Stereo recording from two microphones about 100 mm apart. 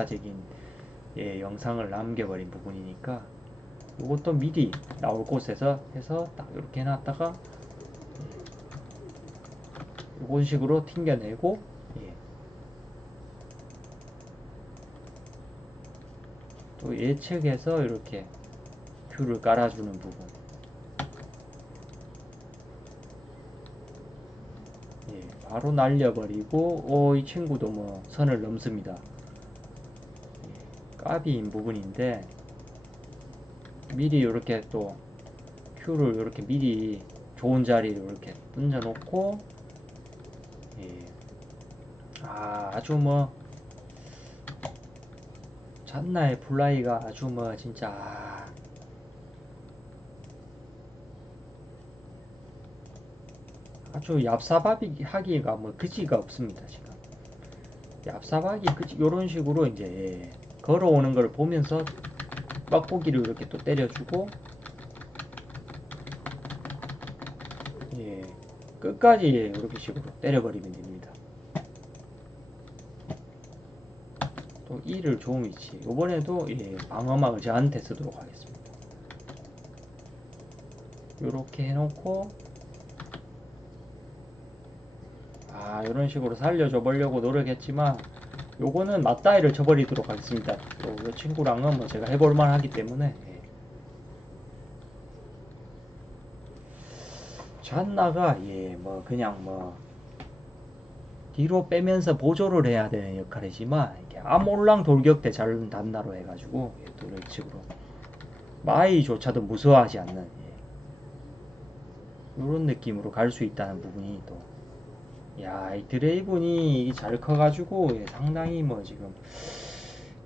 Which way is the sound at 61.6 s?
15° left (ahead or behind).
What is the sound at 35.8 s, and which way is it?
Speech, 15° right (ahead or behind).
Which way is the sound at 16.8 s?
15° right (ahead or behind).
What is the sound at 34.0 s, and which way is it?
Speech, 15° right (ahead or behind).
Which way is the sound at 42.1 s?
15° right (ahead or behind).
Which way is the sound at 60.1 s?
10° right (ahead or behind).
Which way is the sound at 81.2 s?
10° right (ahead or behind).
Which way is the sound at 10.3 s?
10° right (ahead or behind).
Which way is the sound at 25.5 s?
15° right (ahead or behind).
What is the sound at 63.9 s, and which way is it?
Typing, 15° left (ahead or behind).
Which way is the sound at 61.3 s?
10° right (ahead or behind).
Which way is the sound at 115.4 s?
10° right (ahead or behind).